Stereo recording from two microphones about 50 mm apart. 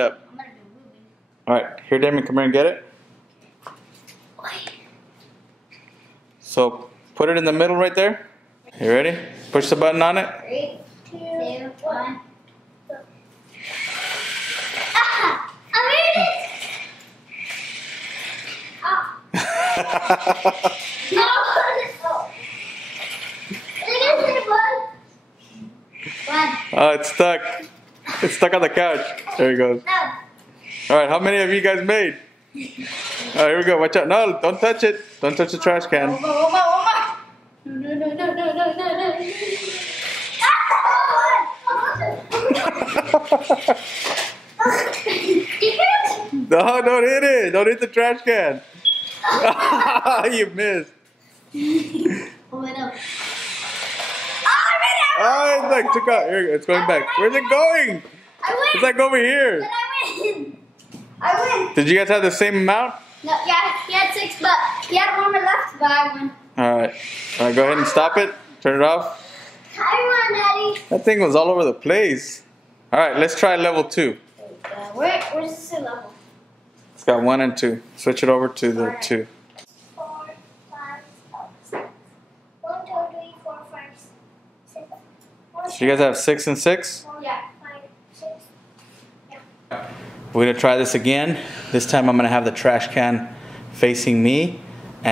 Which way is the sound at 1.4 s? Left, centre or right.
Right.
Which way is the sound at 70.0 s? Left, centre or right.
Left.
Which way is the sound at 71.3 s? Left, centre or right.
Centre.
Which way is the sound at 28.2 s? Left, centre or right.
Centre.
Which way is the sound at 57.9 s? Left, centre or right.
Centre.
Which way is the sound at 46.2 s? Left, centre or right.
Centre.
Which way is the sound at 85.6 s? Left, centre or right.
Centre.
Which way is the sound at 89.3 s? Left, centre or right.
Centre.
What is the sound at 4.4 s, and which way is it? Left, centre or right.
Whispering, centre.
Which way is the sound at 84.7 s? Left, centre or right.
Centre.